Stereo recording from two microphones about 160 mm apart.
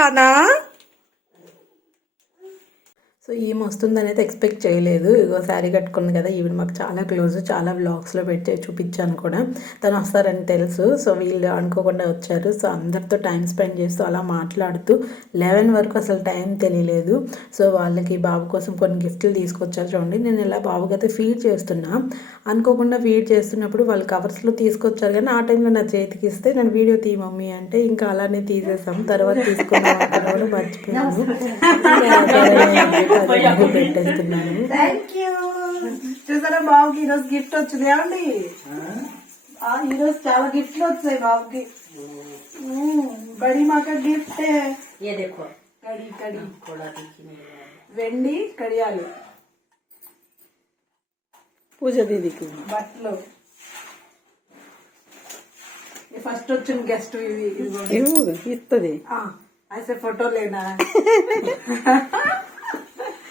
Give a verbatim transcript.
అనా సో ఏం వస్తుందని అయితే ఎక్స్పెక్ట్ చేయలేదు. ఇగో శారీ కట్టుకుంది కదా, ఈవిడ మాకు చాలా క్లోజ్, చాలా వ్లాగ్స్లో పెట్టి చూపించాను కూడా, తను వస్తారని తెలుసు. సో వీళ్ళు అనుకోకుండా వచ్చారు. సో అందరితో టైం స్పెండ్ చేస్తూ అలా మాట్లాడుతూ లెవెన్ వరకు అసలు టైం తెలియలేదు. సో వాళ్ళకి బాబు కోసం కొన్ని గిఫ్ట్లు తీసుకొచ్చారు చూడండి. నేను ఇలా బాబుకి అయితే ఫీడ్ చేస్తున్నా, అనుకోకుండా ఫీడ్ చేస్తున్నప్పుడు వాళ్ళు కవర్స్లో తీసుకొచ్చారు, కానీ ఆ టైంలో నా చేతికి ఇస్తే నేను వీడియో తీ మమ్మీ అంటే ఇంకా అలానే తీసేసాం. తర్వాత తీసుకున్నాం అనుకున్నాను, మర్చిపోయాను, పెట్టేస్తున్నాను. చూసారా బాబుకి ఈరోజు గిఫ్ట్ వచ్చింది అండి. ఈరోజు చాలా గిఫ్ట్లు వచ్చాయి బాబుకి. బడి మాక గిఫ్ట్ కడి కడి వెండి కడియాలు, పూజ దీదికి బట్టలు. ఫస్ట్ వచ్చిన గెస్ట్ ఇవి ఇస్తుంది. అయితే ఫోటో లేనా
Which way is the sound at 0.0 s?
15° right (ahead or behind).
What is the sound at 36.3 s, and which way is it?
Speech, 10° left (ahead or behind).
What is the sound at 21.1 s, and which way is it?
A woman's voice, 25° left (ahead or behind).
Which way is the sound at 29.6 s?
Centre (ahead or behind).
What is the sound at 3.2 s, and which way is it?
A woman's voice, 20° left (ahead or behind).